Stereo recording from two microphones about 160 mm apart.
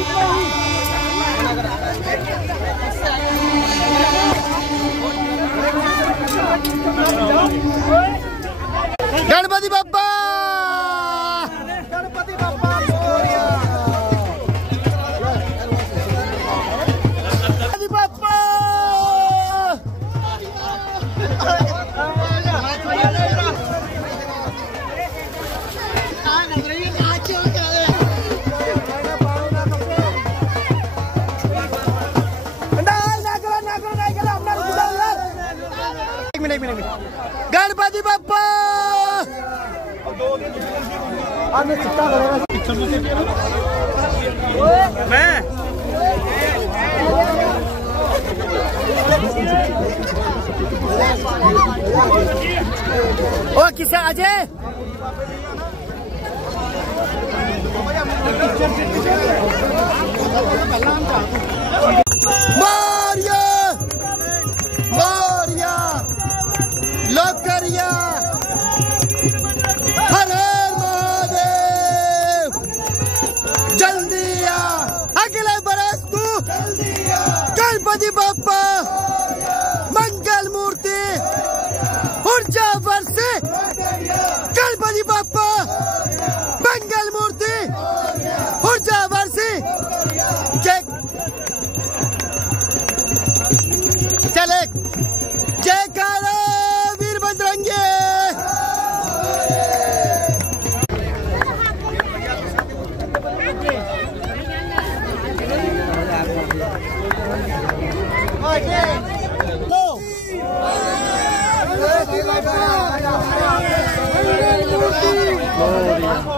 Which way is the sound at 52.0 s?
45° right (ahead or behind).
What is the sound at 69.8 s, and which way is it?
Music, 10° left (ahead or behind).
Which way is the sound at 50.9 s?
50° right (ahead or behind).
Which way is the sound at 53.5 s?
10° right (ahead or behind).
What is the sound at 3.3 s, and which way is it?
Music, 75° left (ahead or behind).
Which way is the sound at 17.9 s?
10° right (ahead or behind).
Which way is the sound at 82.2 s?
10° left (ahead or behind).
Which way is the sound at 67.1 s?
Centre (ahead or behind).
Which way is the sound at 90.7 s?
Centre (ahead or behind).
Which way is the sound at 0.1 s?
40° left (ahead or behind).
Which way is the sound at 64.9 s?
Centre (ahead or behind).